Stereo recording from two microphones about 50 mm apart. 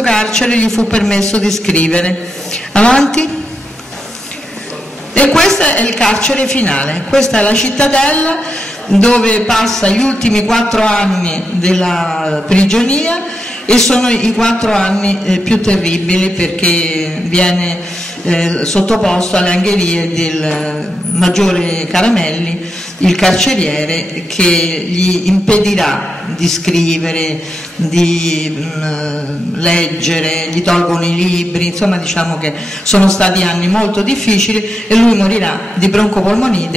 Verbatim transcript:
carcere gli fu permesso di scrivere. Avanti. E questo è il carcere finale, questa è la cittadella dove passa gli ultimi quattro anni della prigionia e sono i quattro anni eh, più terribili perché viene eh, sottoposto alle angherie del maggiore Caramelli, il carceriere, che gli impedirà di scrivere, di mh, leggere, gli tolgono i libri, insomma diciamo che sono stati anni molto difficili e lui morirà di broncopolmonite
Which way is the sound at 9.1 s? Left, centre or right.
Left.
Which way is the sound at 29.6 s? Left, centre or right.
Centre.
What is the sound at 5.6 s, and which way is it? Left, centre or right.
A woman's voice, left.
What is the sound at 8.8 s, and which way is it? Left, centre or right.
A man's voice, centre.